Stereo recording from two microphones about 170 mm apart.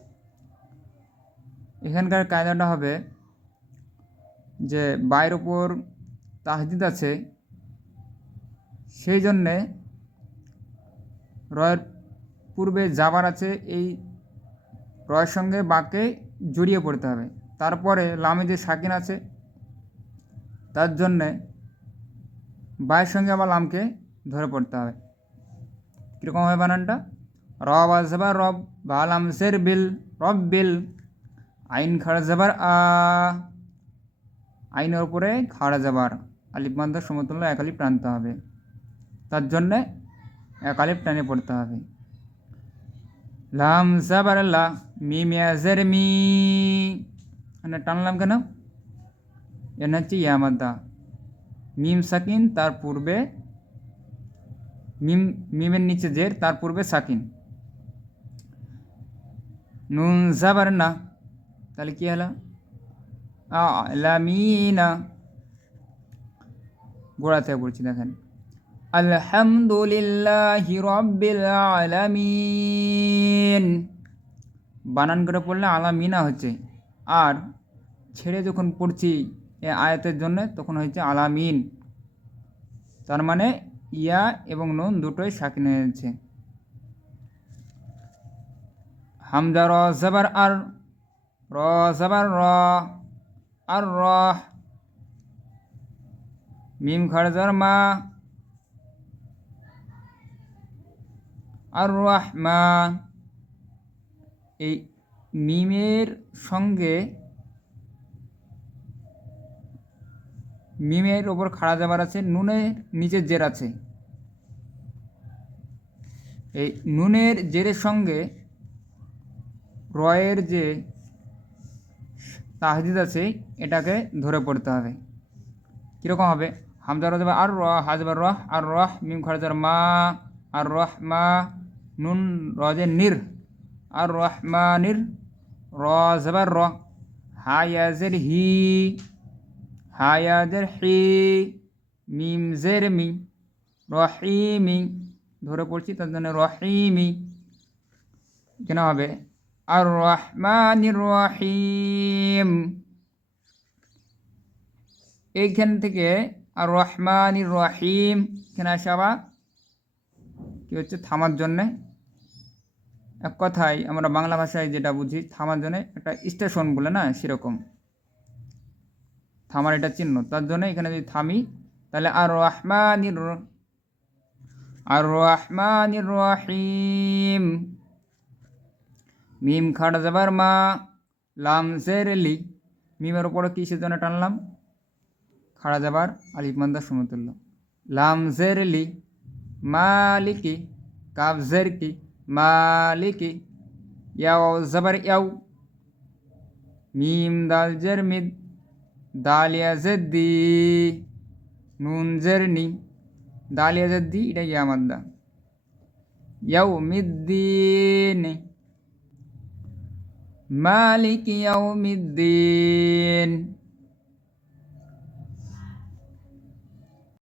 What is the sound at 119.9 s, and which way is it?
A man's voice, 15° right (ahead or behind).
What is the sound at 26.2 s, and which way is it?
A man's voice, 15° right (ahead or behind).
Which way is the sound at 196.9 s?
15° right (ahead or behind).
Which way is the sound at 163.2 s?
15° right (ahead or behind).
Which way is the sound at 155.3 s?
15° right (ahead or behind).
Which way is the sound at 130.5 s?
10° right (ahead or behind).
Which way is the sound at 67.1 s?
15° right (ahead or behind).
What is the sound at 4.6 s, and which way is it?
Speech, 20° right (ahead or behind).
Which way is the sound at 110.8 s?
15° right (ahead or behind).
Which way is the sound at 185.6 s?
15° right (ahead or behind).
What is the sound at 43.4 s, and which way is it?
A man's voice, 15° right (ahead or behind).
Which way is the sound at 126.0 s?
15° right (ahead or behind).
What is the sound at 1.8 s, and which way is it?
Speech, 20° right (ahead or behind).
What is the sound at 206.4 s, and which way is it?
Mantra, 15° right (ahead or behind).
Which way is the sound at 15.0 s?
20° right (ahead or behind).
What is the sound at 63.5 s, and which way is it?
A man's voice, 15° right (ahead or behind).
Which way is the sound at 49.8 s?
15° right (ahead or behind).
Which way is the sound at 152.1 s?
15° right (ahead or behind).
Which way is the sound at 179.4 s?
15° right (ahead or behind).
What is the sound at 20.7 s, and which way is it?
Speech, 15° right (ahead or behind).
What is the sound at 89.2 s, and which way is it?
Speech, 10° right (ahead or behind).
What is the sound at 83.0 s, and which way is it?
Speech, 15° right (ahead or behind).